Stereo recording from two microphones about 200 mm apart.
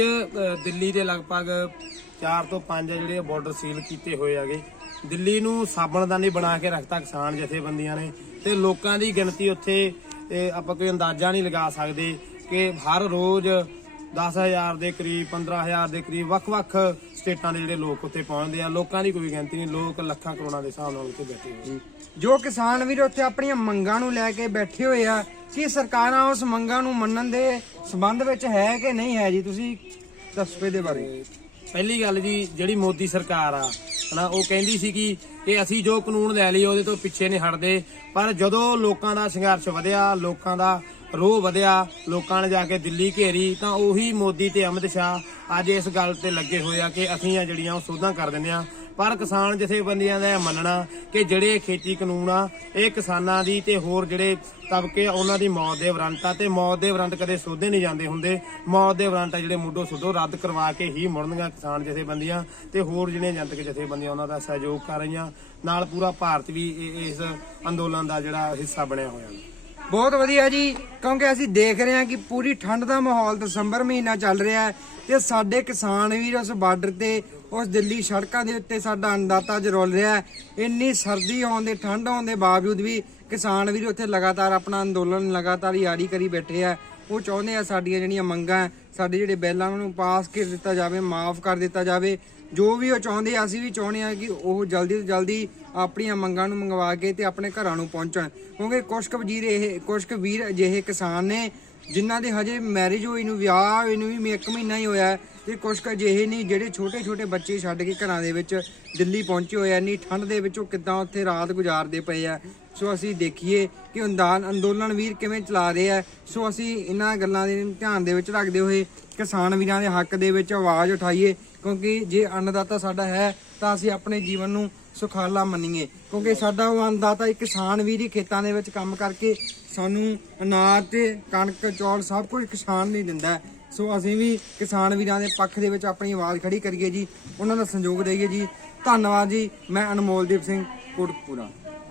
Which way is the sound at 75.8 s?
10° right (ahead or behind).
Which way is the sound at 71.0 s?
Centre (ahead or behind).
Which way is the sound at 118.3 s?
5° right (ahead or behind).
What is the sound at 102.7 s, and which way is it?
A man's voice, 15° right (ahead or behind).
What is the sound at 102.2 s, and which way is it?
A man's voice, 15° right (ahead or behind).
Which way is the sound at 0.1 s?
15° right (ahead or behind).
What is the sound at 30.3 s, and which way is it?
A man's voice, 5° right (ahead or behind).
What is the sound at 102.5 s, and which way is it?
A man's voice, 5° right (ahead or behind).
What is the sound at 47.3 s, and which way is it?
Speech, 10° right (ahead or behind).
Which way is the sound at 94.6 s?
10° right (ahead or behind).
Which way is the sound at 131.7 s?
25° right (ahead or behind).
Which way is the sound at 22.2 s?
Centre (ahead or behind).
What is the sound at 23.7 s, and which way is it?
Speech, 5° right (ahead or behind).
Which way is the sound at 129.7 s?
50° right (ahead or behind).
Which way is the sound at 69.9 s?
Centre (ahead or behind).